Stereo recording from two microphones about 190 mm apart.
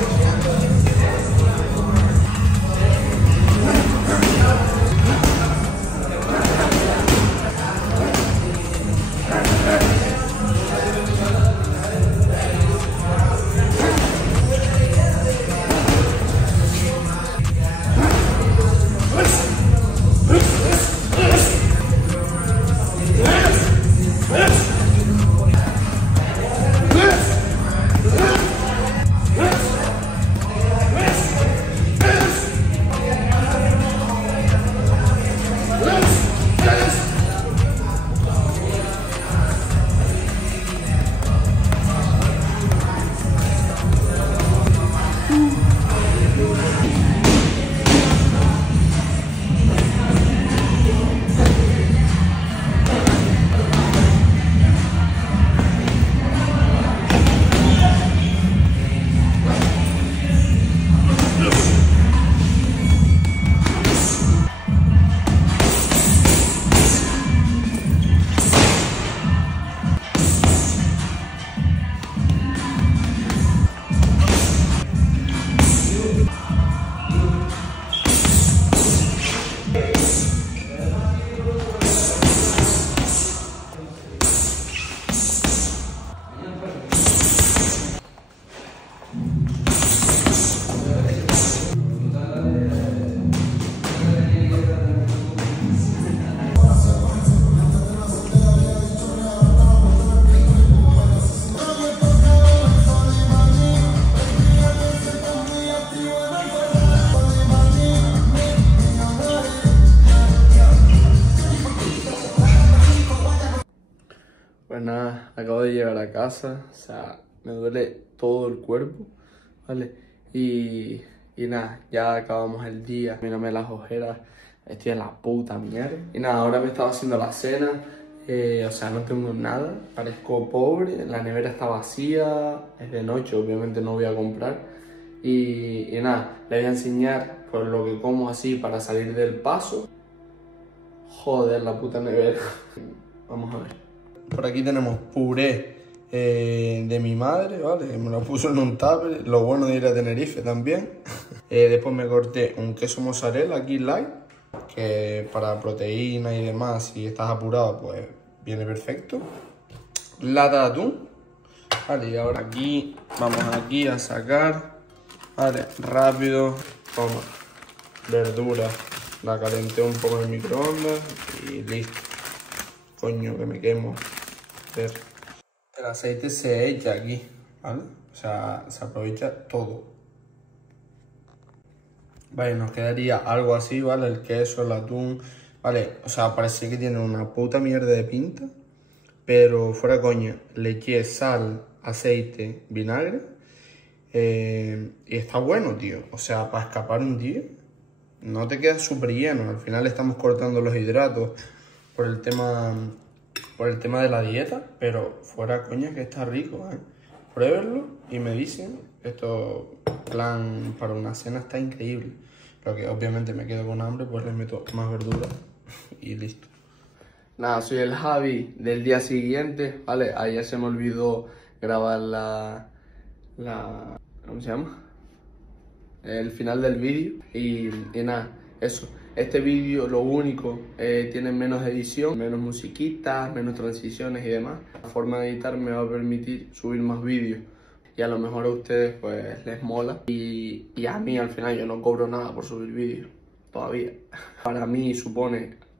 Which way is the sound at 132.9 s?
5° right (ahead or behind).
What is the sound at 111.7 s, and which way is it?
Music, centre (ahead or behind).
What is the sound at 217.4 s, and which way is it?
Speech, 5° right (ahead or behind).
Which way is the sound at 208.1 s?
5° right (ahead or behind).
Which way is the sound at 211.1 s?
10° right (ahead or behind).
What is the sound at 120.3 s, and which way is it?
Speech, 10° right (ahead or behind).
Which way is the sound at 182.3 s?
10° right (ahead or behind).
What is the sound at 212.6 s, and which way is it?
A man's voice, 20° right (ahead or behind).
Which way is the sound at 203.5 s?
10° right (ahead or behind).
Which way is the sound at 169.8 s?
5° right (ahead or behind).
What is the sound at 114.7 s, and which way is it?
Speech, 10° right (ahead or behind).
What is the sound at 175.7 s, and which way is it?
Speech, 15° right (ahead or behind).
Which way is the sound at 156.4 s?
5° right (ahead or behind).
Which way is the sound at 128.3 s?
10° right (ahead or behind).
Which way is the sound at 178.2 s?
10° right (ahead or behind).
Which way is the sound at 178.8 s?
10° right (ahead or behind).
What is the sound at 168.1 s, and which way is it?
Speech, centre (ahead or behind).